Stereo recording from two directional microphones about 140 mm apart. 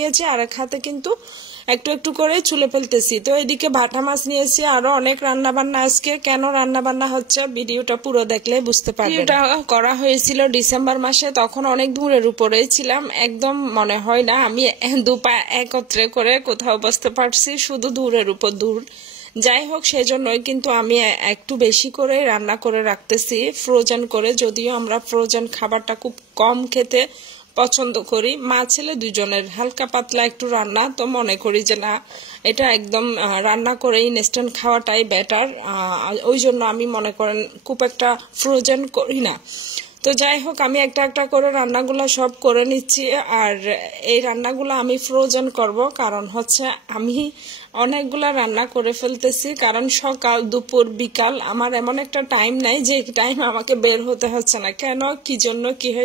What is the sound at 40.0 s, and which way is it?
A woman's voice, 45° right (ahead or behind).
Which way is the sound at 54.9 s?
30° right (ahead or behind).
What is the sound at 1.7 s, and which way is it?
Speech, 35° right (ahead or behind).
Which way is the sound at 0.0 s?
40° right (ahead or behind).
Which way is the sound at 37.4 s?
35° right (ahead or behind).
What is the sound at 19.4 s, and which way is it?
Speech, 50° right (ahead or behind).